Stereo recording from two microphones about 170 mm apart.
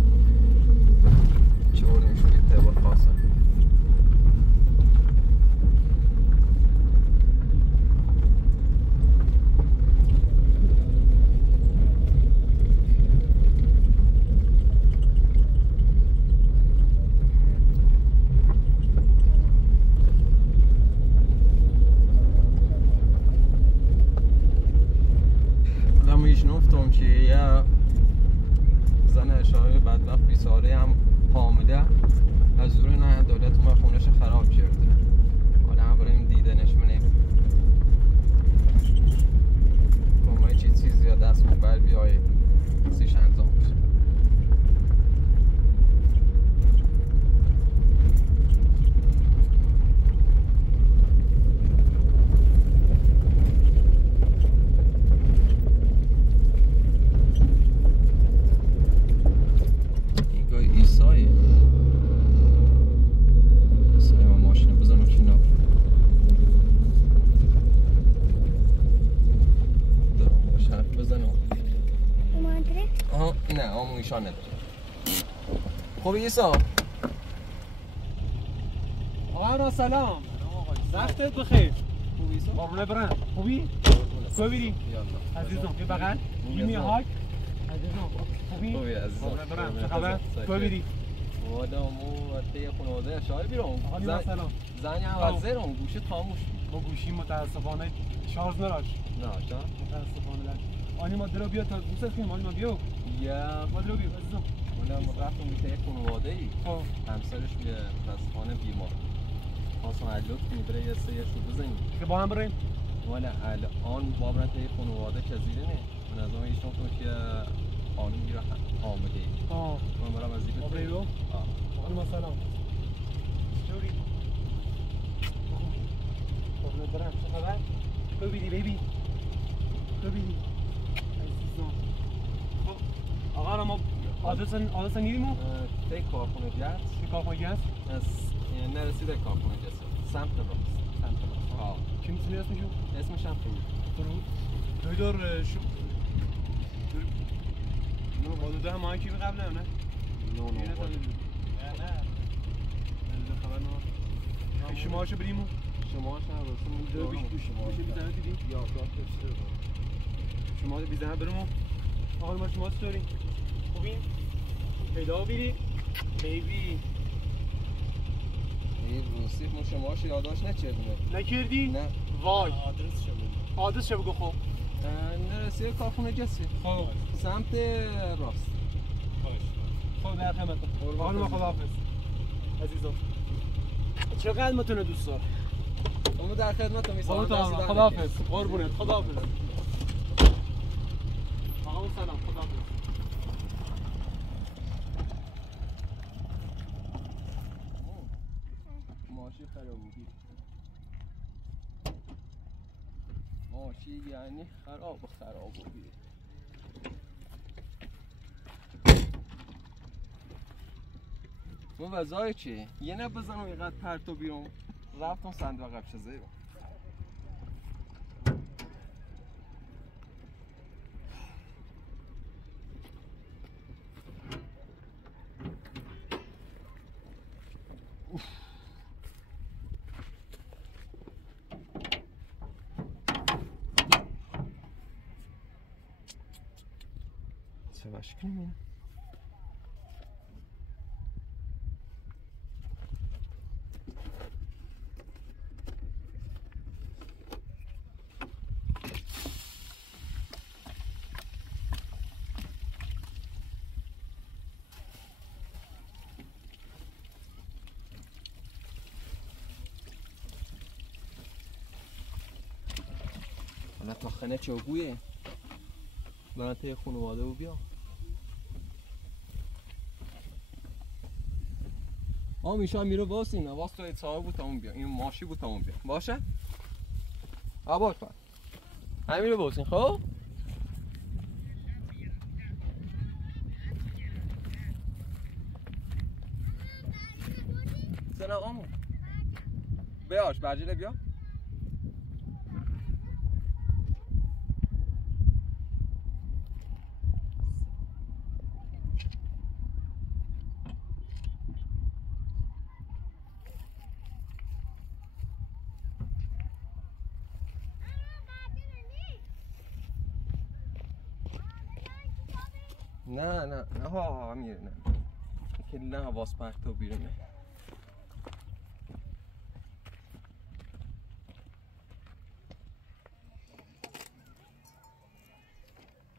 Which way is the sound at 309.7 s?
45° right (ahead or behind).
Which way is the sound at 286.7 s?
30° left (ahead or behind).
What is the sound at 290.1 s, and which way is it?
Speech, 15° right (ahead or behind).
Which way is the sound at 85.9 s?
Centre (ahead or behind).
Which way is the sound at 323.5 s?
50° right (ahead or behind).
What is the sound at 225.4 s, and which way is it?
Vehicle, 10° right (ahead or behind).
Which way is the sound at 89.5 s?
Centre (ahead or behind).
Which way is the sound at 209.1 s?
5° left (ahead or behind).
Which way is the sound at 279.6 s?
5° left (ahead or behind).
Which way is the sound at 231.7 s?
40° right (ahead or behind).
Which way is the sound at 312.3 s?
50° right (ahead or behind).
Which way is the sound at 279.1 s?
10° left (ahead or behind).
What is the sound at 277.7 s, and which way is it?
Speech, 25° left (ahead or behind).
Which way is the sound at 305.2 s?
60° right (ahead or behind).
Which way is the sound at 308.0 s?
Centre (ahead or behind).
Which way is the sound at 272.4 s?
40° right (ahead or behind).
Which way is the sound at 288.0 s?
10° right (ahead or behind).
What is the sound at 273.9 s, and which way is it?
Speech, 15° right (ahead or behind).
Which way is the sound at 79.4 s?
55° right (ahead or behind).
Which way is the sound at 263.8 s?
30° left (ahead or behind).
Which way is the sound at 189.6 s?
35° right (ahead or behind).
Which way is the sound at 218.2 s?
20° left (ahead or behind).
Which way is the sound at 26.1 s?
15° right (ahead or behind).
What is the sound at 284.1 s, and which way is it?
Clip-clop, centre (ahead or behind).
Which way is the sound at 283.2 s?
90° right.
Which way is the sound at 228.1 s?
Centre (ahead or behind).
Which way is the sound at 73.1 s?
25° right (ahead or behind).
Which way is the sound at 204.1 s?
20° right (ahead or behind).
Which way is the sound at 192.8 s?
55° right (ahead or behind).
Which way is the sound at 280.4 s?
5° right (ahead or behind).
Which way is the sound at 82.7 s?
20° right (ahead or behind).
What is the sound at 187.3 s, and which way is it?
Speech, 30° right (ahead or behind).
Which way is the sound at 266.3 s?
35° left (ahead or behind).